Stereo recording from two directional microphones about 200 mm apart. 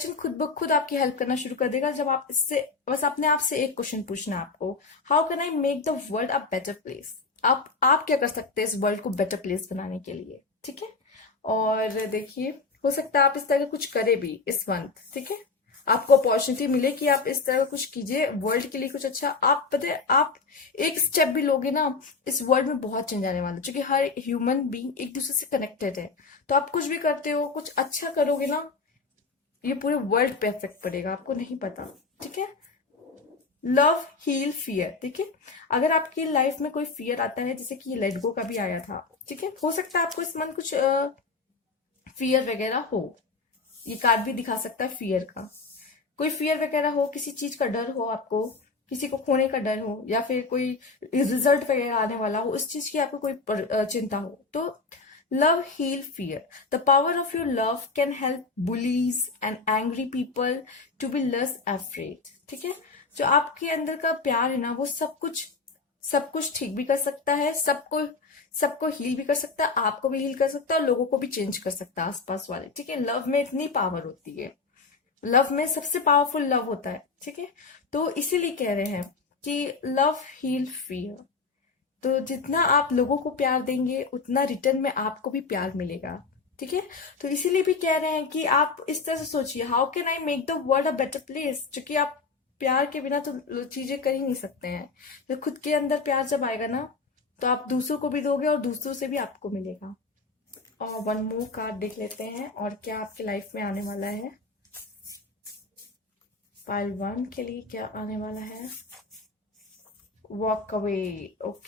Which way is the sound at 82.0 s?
40° left (ahead or behind).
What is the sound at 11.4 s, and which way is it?
Speech, 40° left (ahead or behind).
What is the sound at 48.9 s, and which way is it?
A woman's voice, 40° left (ahead or behind).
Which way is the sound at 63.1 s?
40° left (ahead or behind).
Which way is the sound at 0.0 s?
40° left (ahead or behind).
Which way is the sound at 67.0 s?
45° left (ahead or behind).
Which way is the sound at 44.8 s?
45° left (ahead or behind).